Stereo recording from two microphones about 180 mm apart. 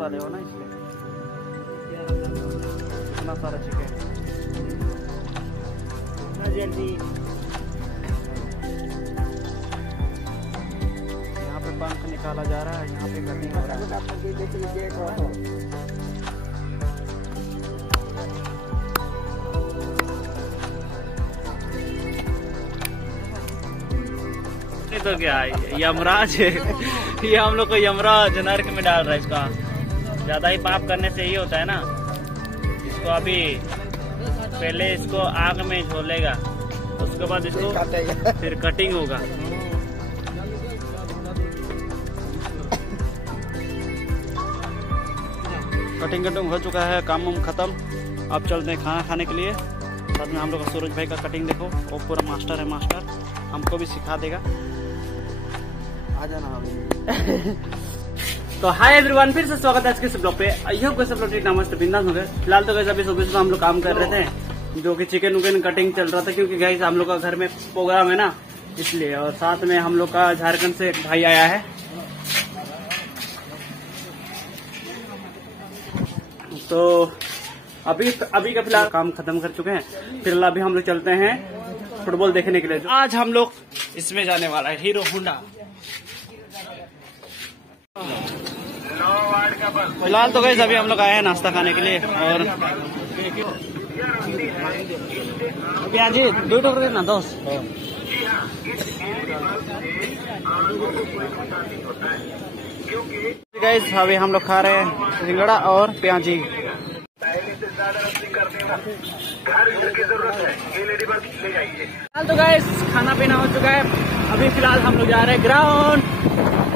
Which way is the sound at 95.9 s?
15° right (ahead or behind).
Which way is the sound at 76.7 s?
15° right (ahead or behind).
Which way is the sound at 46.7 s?
5° right (ahead or behind).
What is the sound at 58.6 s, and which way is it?
A man's voice, 5° right (ahead or behind).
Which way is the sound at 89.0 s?
55° right (ahead or behind).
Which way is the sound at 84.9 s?
25° left (ahead or behind).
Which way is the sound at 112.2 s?
10° left (ahead or behind).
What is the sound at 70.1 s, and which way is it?
A man's voice, 10° right (ahead or behind).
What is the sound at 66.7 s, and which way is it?
A man's voice, 5° right (ahead or behind).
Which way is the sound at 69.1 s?
15° right (ahead or behind).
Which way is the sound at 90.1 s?
Centre (ahead or behind).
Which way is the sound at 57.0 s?
10° right (ahead or behind).